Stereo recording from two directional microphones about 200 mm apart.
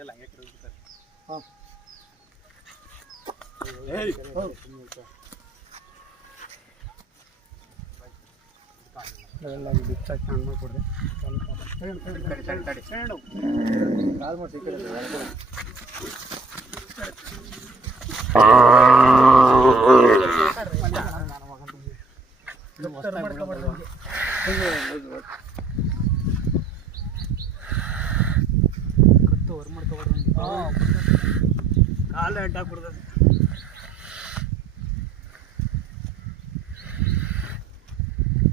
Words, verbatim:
Almost ఇక్కడ ಕಾಲ ಅಡ್ಡಾಕ್ಬಿಡ್ತದೆ.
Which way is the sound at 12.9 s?
15° left (ahead or behind).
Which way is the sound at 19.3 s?
Centre (ahead or behind).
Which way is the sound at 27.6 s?
5° right (ahead or behind).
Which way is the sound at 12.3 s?
5° right (ahead or behind).